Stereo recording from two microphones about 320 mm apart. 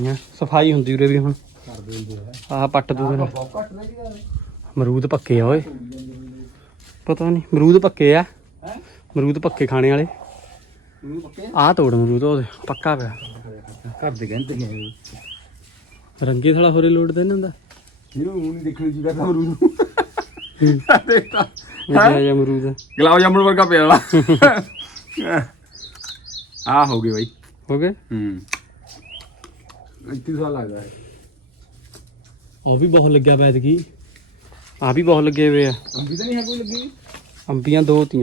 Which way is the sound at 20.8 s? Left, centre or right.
Centre.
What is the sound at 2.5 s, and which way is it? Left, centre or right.
Speech, centre.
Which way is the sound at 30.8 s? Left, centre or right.
Left.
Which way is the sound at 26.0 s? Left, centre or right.
Centre.